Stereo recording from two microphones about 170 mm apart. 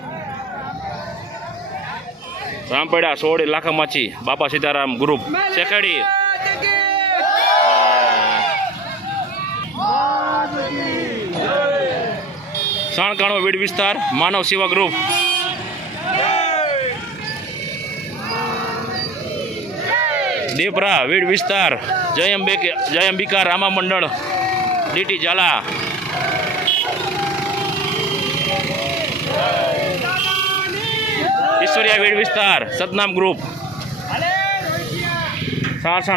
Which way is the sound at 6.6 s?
30° right (ahead or behind).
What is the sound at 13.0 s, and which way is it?
Speech, 5° left (ahead or behind).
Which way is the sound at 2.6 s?
5° right (ahead or behind).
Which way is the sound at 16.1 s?
40° left (ahead or behind).